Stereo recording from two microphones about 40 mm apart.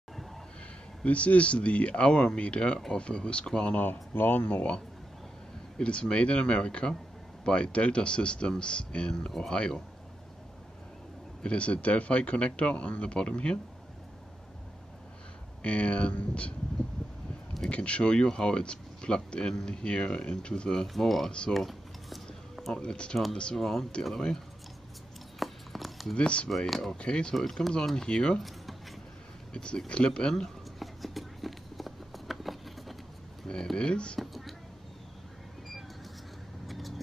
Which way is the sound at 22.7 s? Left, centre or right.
Left.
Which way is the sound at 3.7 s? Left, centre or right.
Left.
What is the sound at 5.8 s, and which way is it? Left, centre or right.
Speech, left.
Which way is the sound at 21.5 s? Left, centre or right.
Centre.